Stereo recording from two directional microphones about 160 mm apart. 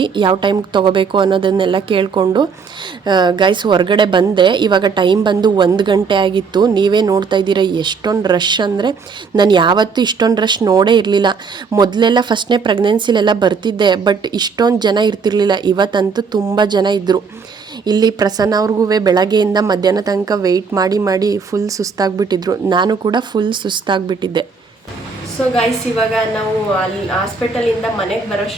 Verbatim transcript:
ಯಾವ ಟೈಮ್ಗೆ ತೊಗೋಬೇಕು ಅನ್ನೋದನ್ನೆಲ್ಲ ಕೇಳಿಕೊಂಡು ಗೈಸ್ ಹೊರಗಡೆ ಬಂದೆ. ಇವಾಗ ಟೈಮ್ ಬಂದು ಒಂದು ಗಂಟೆ ಆಗಿತ್ತು. ನೀವೇ ನೋಡ್ತಾ ಇದ್ದೀರಾ ಎಷ್ಟೊಂದು ರಶ್ ಅಂದರೆ ನಾನು ಯಾವತ್ತೂ ಇಷ್ಟೊಂದು ರಶ್ ನೋಡೇ ಇರಲಿಲ್ಲ. ಮೊದಲೆಲ್ಲ ಫಸ್ಟ್ನೇ ಪ್ರೆಗ್ನೆನ್ಸಿಲೆಲ್ಲ ಬರ್ತಿದ್ದೆ, ಬಟ್ ಇಷ್ಟೊಂದು ಜನ ಇರ್ತಿರ್ಲಿಲ್ಲ. ಇವತ್ತಂತೂ ತುಂಬ ಜನ ಇದ್ದರು. ಇಲ್ಲಿ ಪ್ರಸನ್ನ ಅವ್ರಿಗೂ ಬೆಳಗ್ಗೆಯಿಂದ ಮಧ್ಯಾಹ್ನ ತನಕ ವೆಯ್ಟ್ ಮಾಡಿ ಮಾಡಿ ಫುಲ್ ಸುಸ್ತಾಗ್ಬಿಟ್ಟಿದ್ರು. ನಾನು ಕೂಡ ಫುಲ್ ಸುಸ್ತಾಗ್ಬಿಟ್ಟಿದ್ದೆ. ಸೊ ಗೈಸ್, ಇವಾಗ ನಾವು ಅಲ್ಲಿ ಹಾಸ್ಪಿಟಲಿಂದ ಮನೆಗೆ ಬರೋಷ್ಟು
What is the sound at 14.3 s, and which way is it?
Speech, 25° right (ahead or behind).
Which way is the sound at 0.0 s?
30° right (ahead or behind).